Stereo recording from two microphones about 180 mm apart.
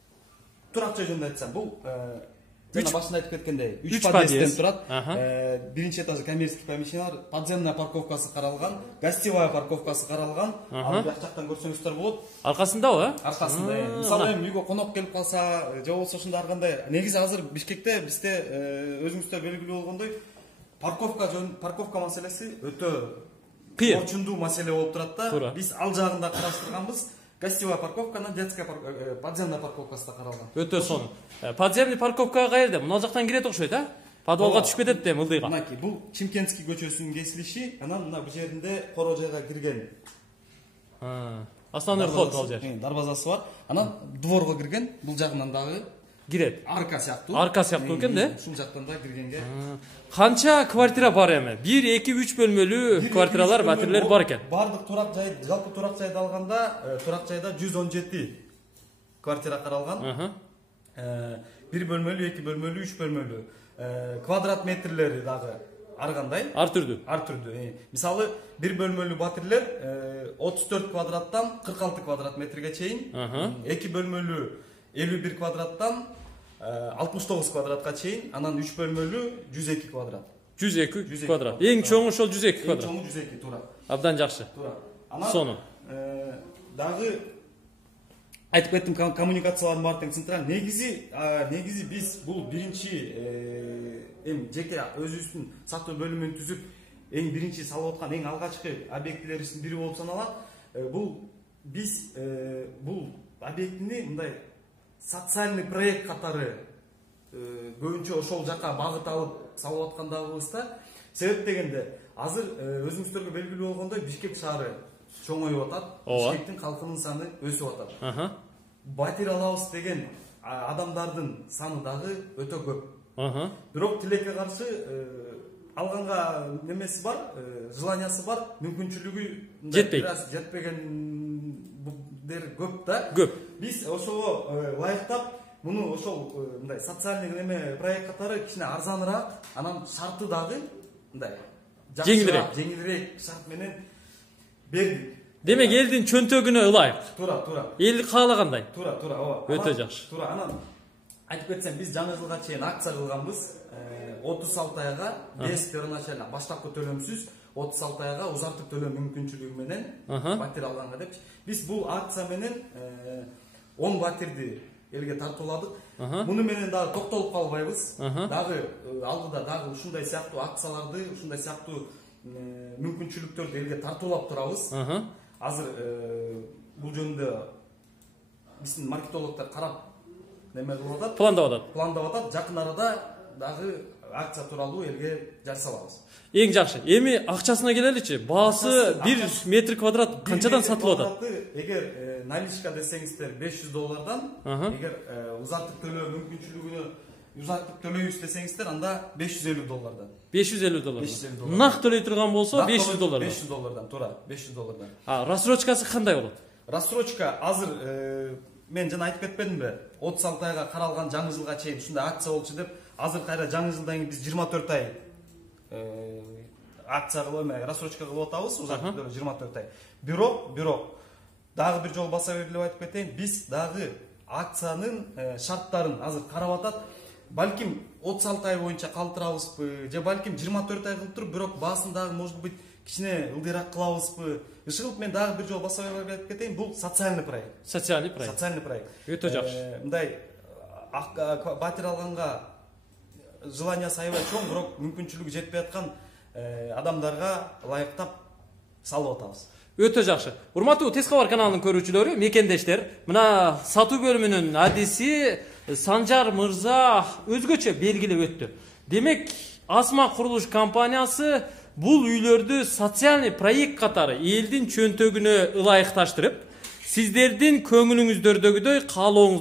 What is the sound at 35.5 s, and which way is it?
A man's voice, 55° left (ahead or behind).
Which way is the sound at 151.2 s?
10° left (ahead or behind).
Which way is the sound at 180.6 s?
15° left (ahead or behind).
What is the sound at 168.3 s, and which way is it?
A man's voice, 15° left (ahead or behind).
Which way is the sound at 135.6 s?
10° left (ahead or behind).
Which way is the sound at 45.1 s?
60° left (ahead or behind).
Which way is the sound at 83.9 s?
Centre (ahead or behind).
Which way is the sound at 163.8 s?
10° left (ahead or behind).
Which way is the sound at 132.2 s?
10° left (ahead or behind).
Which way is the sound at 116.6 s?
15° left (ahead or behind).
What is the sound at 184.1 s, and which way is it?
A man's voice, 15° left (ahead or behind).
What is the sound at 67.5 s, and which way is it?
A man's voice, centre (ahead or behind).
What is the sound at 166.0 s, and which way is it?
A man's voice, centre (ahead or behind).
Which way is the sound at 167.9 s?
Centre (ahead or behind).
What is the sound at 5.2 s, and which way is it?
A man's voice, 50° left (ahead or behind).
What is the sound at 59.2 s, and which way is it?
A man's voice, centre (ahead or behind).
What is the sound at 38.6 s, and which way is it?
A man's voice, 30° left (ahead or behind).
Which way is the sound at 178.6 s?
15° left (ahead or behind).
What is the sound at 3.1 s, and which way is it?
A man's voice, 30° left (ahead or behind).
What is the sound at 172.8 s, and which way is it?
A man's voice, 10° left (ahead or behind).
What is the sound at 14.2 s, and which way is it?
A man's voice, 35° left (ahead or behind).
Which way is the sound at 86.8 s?
30° left (ahead or behind).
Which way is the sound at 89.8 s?
50° left (ahead or behind).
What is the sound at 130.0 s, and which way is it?
Music, 10° left (ahead or behind).